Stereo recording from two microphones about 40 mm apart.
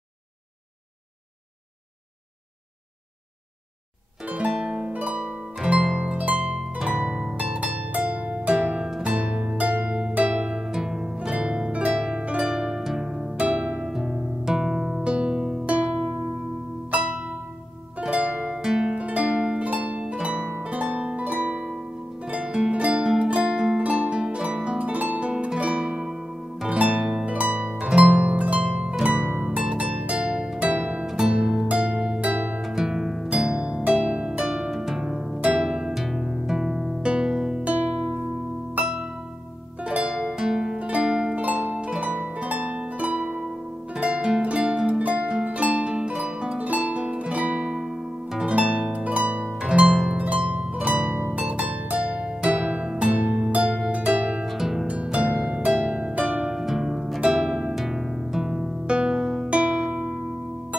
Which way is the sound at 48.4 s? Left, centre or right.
Right.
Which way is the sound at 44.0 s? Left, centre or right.
Right.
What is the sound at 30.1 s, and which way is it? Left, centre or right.
Harp, right.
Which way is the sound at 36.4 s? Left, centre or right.
Centre.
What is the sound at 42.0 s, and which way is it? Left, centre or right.
Harp, right.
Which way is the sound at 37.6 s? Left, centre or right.
Right.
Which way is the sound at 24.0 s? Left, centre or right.
Right.